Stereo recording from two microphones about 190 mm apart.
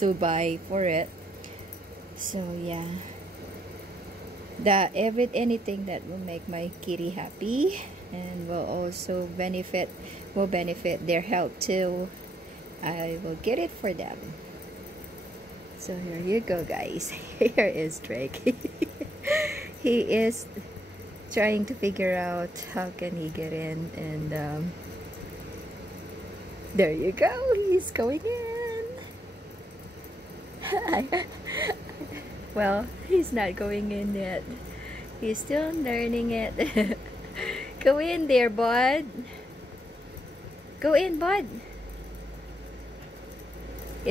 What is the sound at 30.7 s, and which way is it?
Speech, 15° right (ahead or behind).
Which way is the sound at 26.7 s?
15° right (ahead or behind).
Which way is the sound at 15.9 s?
20° right (ahead or behind).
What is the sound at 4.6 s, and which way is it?
Speech, 30° right (ahead or behind).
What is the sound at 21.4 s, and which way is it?
A woman's voice, 10° right (ahead or behind).